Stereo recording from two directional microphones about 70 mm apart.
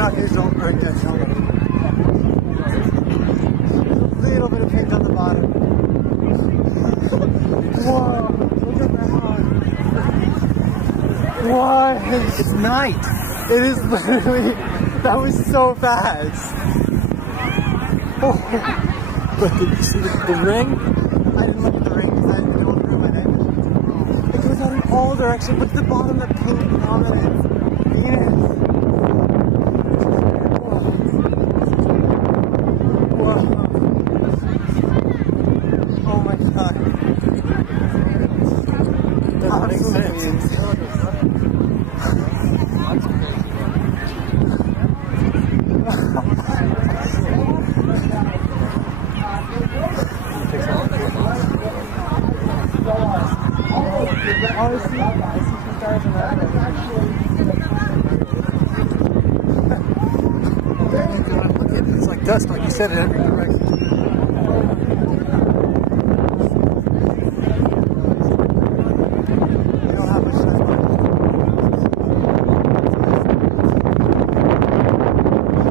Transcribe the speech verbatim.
Knockers don't earn that sound. A little bit of paint on the bottom. Whoa, look at that. What? It's night. It is literally, that was so fast. Oh. But did you see the, the ring? I didn't look at the ring because I didn't want to ruin my night. It goes out in all directions. Look at the bottom, that pink prominence. Venus. Honestly, I see two stars in that. It's like dust, like you said, in every direction. We don't have much time.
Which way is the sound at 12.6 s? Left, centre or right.
Left.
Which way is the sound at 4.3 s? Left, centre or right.
Left.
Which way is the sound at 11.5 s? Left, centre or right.
Left.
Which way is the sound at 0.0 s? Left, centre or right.
Left.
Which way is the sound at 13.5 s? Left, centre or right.
Left.